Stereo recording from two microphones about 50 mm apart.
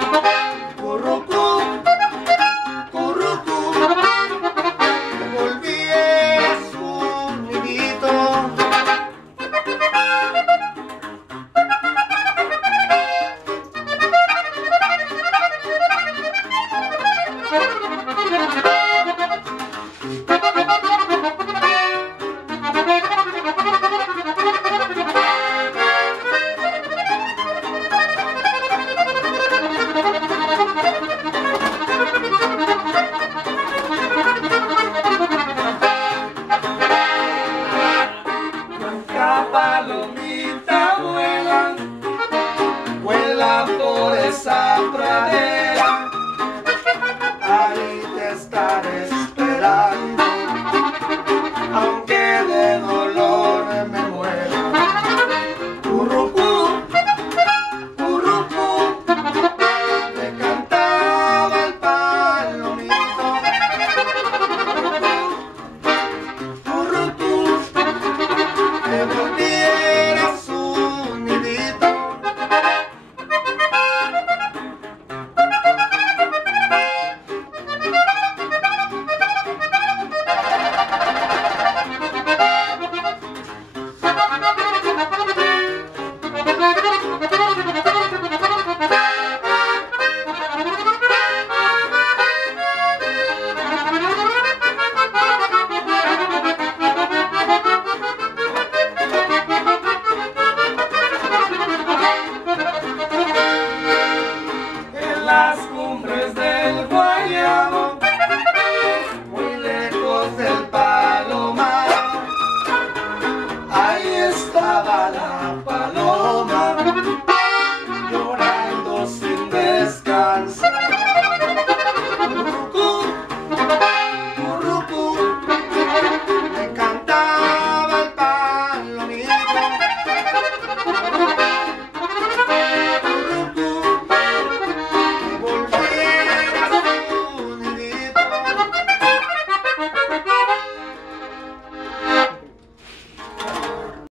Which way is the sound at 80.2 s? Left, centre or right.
Centre.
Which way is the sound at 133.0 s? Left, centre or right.
Centre.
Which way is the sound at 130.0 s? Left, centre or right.
Centre.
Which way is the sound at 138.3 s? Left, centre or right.
Centre.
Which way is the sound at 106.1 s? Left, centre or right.
Centre.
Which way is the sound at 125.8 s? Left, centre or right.
Centre.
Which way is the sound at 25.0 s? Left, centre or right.
Centre.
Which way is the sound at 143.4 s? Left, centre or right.
Centre.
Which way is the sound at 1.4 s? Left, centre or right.
Centre.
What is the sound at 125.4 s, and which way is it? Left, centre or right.
Music, centre.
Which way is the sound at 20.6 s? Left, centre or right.
Centre.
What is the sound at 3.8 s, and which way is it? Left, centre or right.
Accordion, centre.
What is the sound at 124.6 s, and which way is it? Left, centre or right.
Music, centre.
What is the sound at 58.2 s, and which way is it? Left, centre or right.
Music, centre.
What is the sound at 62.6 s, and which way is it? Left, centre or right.
Accordion, centre.